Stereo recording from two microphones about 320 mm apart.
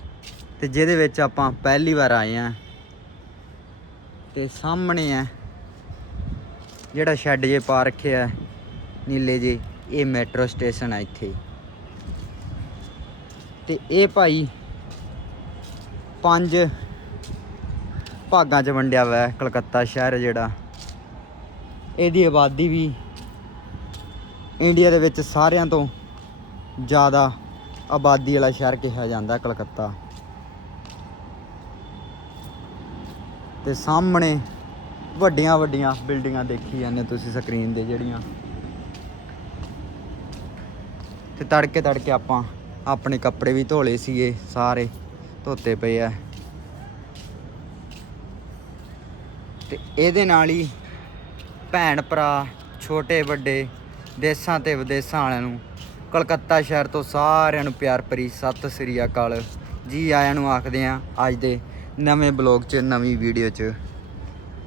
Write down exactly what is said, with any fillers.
ਤੇ ਜਿਹਦੇ ਵਿੱਚ ਆਪਾਂ ਪਹਿਲੀ ਵਾਰ ਆਏ ਆ। ਤੇ ਸਾਹਮਣੇ ਆ ਜਿਹੜਾ ਸ਼ੈੱਡ ਜੇ ਪਾ ਰੱਖਿਆ ਨੀਲੇ ਜੇ, ਇਹ ਮੈਟਰੋ ਸਟੇਸ਼ਨ ਆ ਇੱਥੇ। ਤੇ ਇਹ ਭਾਈ ਪੰਜ ਭਾਗਾਂ 'ਚ ਵੰਡਿਆ ਹੋਇਆ ਕਲਕੱਤਾ ਸ਼ਹਿਰ ਜਿਹੜਾ। ਇਹਦੀ ਆਬਾਦੀ ਵੀ ਇੰਡੀਆ ਦੇ ਵਿੱਚ ਸਾਰਿਆਂ ਤੋਂ ਜ਼ਿਆਦਾ ਆਬਾਦੀ ਵਾਲਾ ਸ਼ਹਿਰ ਕਿਹਾ ਜਾਂਦਾ ਕਲਕੱਤਾ। ਤੇ ਸਾਹਮਣੇ ਵੱਡੀਆਂ ਵੱਡੀਆਂ ਬਿਲਡਿੰਗਾਂ ਦੇਖੀ ਜਾਂਦੇ ਤੁਸੀਂ ਸਕਰੀਨ ਦੇ ਜਿਹੜੀਆਂ। ਤੇ ਤੜਕੇ ਤੜਕੇ ਆਪਾਂ ਆਪਣੇ ਕੱਪੜੇ ਵੀ ਧੋ ਲਏ ਸੀਗੇ, ਸਾਰੇ ਧੋਤੇ ਪਏ ਆ। ਤੇ ਇਹਦੇ ਨਾਲ ਹੀ ਭੈਣ ਭਰਾ ਛੋਟੇ ਵੱਡੇ ਦੇਸਾਂ ਤੇ ਵਿਦੇਸਾਂ ਵਾਲਿਆਂ ਨੂੰ ਕਲਕੱਤਾ ਸ਼ਹਿਰ ਤੋਂ ਸਾਰਿਆਂ ਨੂੰ ਪਿਆਰ ਭਰੀ ਸਤਿ ਸ੍ਰੀ ਅਕਾਲ ਜੀ ਆਇਆਂ ਨੂੰ ਆਖਦੇ ਹਾਂ ਅੱਜ ਦੇ ਨਵੇਂ ਬਲੌਗ 'ਚ, ਨਵੀਂ ਵੀਡੀਓ 'ਚ।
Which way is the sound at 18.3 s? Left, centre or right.
Centre.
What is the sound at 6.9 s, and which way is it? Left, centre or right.
Speech, centre.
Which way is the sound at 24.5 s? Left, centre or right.
Centre.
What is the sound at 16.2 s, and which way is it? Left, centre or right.
Speech, centre.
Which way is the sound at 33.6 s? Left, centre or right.
Centre.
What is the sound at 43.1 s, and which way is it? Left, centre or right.
Speech, centre.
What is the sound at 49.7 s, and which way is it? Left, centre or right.
Speech, centre.